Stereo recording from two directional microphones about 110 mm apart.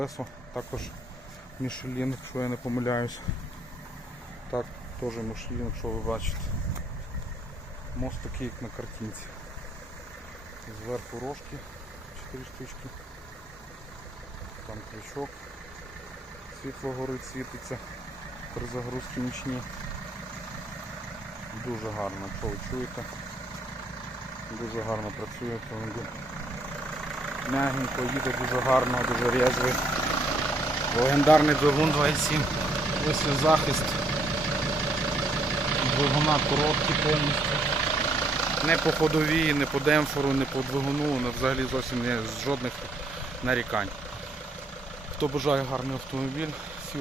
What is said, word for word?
Також Michelin, якщо я не помиляюсь. Так, теж Michelin, якщо ви бачите. Мост такий, як на картинці. Зверху рожки, чотири штучки. Там крючок. Світло горить, світиться при загрузці нічні. Дуже гарно, якщо ви чуєте. Дуже гарно працює автомобіль. Мягенько їде, дуже гарно, дуже різвий. Легендарний двигун два і сім. Ось захист двигуна короткий повністю. Не по ходовій, не по демпферу, не по двигуну, не взагалі зовсім не, жодних нарікань. Хто бажає гарний автомобіль,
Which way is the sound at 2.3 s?
30° left (ahead or behind).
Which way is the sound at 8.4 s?
15° left (ahead or behind).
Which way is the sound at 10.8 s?
Centre (ahead or behind).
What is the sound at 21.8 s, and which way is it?
Speech, 5° left (ahead or behind).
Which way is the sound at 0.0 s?
5° left (ahead or behind).